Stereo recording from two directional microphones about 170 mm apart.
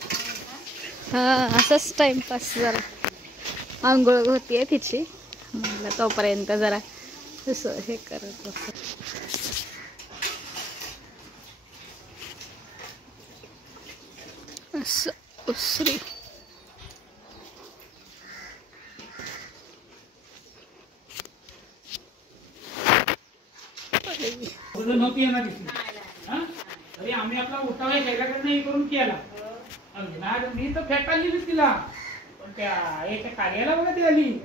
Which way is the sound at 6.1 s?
5° right (ahead or behind).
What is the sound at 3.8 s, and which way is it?
Speech, 15° right (ahead or behind).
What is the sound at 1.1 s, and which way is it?
Speech, centre (ahead or behind).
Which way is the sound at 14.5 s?
Centre (ahead or behind).